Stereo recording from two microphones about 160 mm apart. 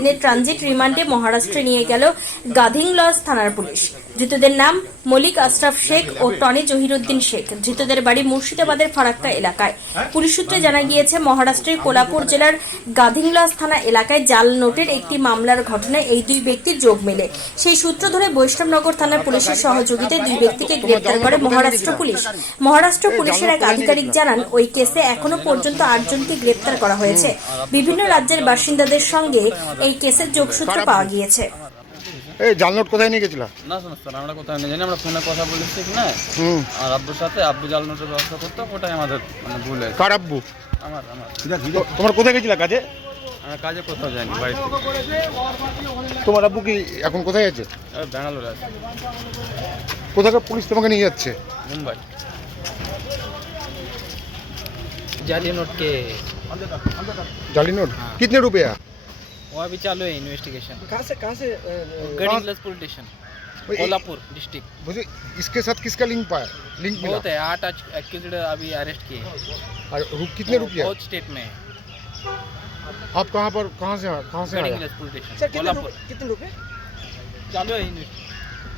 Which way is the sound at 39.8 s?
5° left (ahead or behind).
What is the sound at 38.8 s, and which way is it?
Speech, 10° right (ahead or behind).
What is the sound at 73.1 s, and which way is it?
Speech, centre (ahead or behind).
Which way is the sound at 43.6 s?
15° right (ahead or behind).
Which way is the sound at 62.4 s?
10° right (ahead or behind).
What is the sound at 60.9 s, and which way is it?
Speech, 60° left (ahead or behind).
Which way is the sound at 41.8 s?
Centre (ahead or behind).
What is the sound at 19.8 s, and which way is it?
A woman's voice, 20° left (ahead or behind).